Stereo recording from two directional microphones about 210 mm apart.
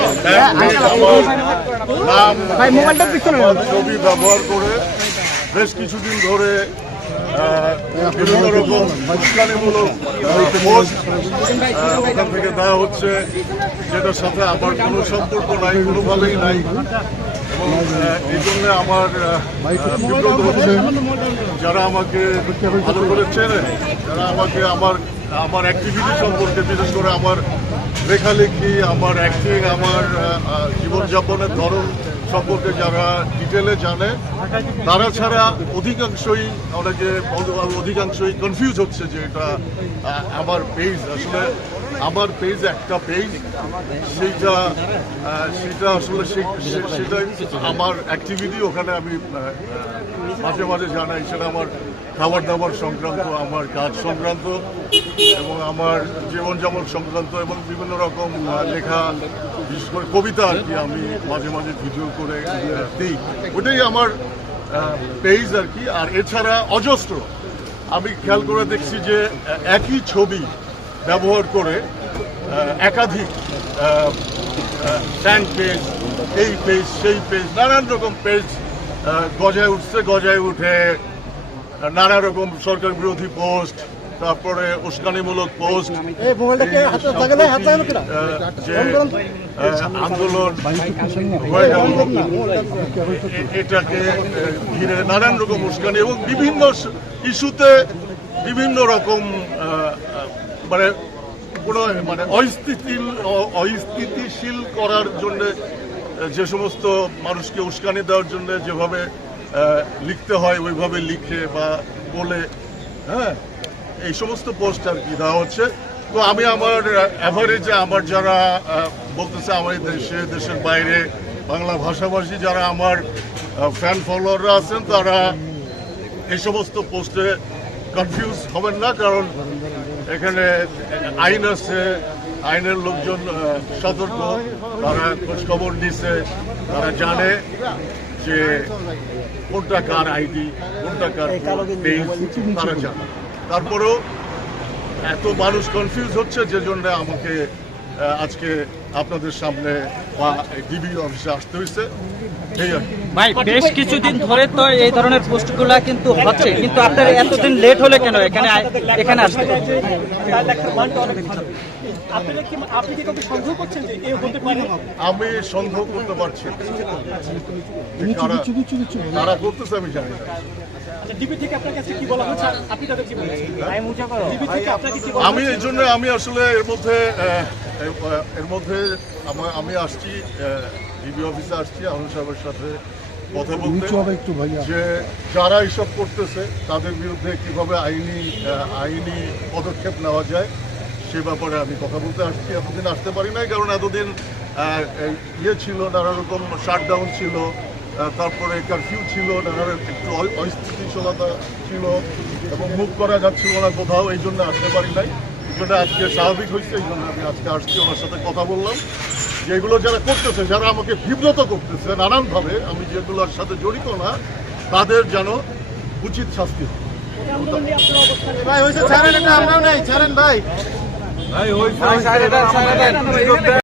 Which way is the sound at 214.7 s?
5° right (ahead or behind).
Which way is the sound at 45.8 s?
10° left (ahead or behind).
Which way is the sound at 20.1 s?
25° left (ahead or behind).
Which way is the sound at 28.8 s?
5° left (ahead or behind).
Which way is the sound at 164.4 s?
30° right (ahead or behind).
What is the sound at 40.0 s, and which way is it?
Speech, 5° left (ahead or behind).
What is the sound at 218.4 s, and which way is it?
A man's voice, 20° left (ahead or behind).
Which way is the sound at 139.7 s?
5° left (ahead or behind).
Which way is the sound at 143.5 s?
5° left (ahead or behind).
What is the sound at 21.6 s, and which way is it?
Speech, 10° left (ahead or behind).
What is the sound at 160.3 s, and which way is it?
Speech, 15° right (ahead or behind).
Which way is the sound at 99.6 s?
5° left (ahead or behind).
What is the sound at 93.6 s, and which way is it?
Speech, 5° left (ahead or behind).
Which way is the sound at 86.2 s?
25° left (ahead or behind).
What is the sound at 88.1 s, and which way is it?
Speech, 5° left (ahead or behind).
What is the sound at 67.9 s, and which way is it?
A man's voice, 10° left (ahead or behind).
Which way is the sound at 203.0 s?
5° right (ahead or behind).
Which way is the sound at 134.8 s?
5° left (ahead or behind).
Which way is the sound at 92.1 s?
30° left (ahead or behind).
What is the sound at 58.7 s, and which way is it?
Speech, 5° left (ahead or behind).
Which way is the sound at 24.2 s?
10° left (ahead or behind).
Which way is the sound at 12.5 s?
10° left (ahead or behind).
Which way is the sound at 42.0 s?
10° left (ahead or behind).